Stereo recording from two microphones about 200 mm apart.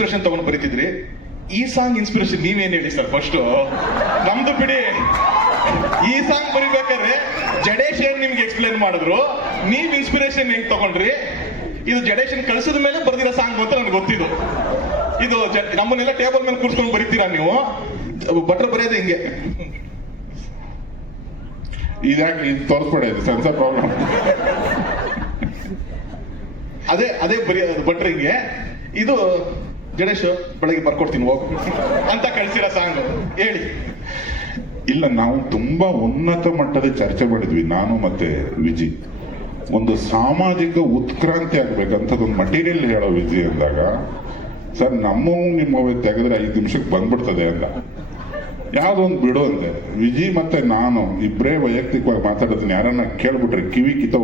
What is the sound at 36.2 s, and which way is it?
A man's voice, 35° right (ahead or behind).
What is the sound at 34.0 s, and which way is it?
Music, 40° right (ahead or behind).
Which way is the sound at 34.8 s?
35° right (ahead or behind).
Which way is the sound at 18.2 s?
35° right (ahead or behind).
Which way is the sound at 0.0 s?
40° right (ahead or behind).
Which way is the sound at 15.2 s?
40° right (ahead or behind).